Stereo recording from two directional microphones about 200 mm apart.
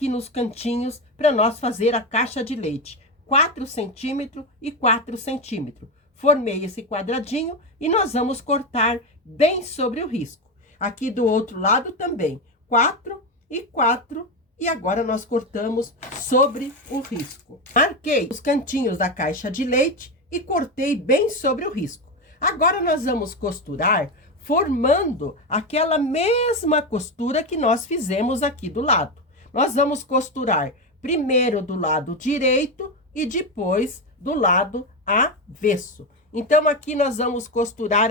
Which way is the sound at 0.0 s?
30° left (ahead or behind).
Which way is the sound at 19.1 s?
40° left (ahead or behind).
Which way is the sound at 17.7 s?
40° left (ahead or behind).